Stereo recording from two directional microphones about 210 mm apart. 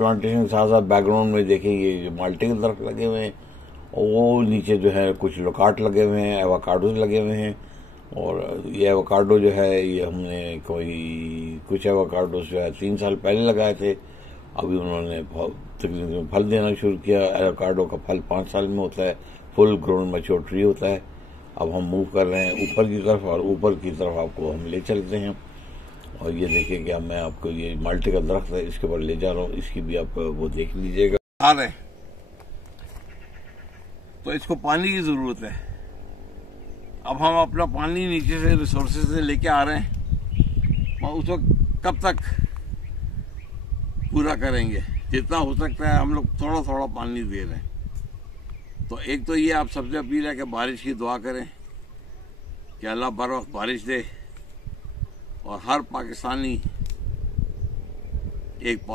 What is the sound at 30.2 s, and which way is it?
Speech, 10° left (ahead or behind).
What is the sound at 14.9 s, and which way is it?
Speech, 40° right (ahead or behind).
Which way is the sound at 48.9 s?
Centre (ahead or behind).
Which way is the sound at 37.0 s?
10° right (ahead or behind).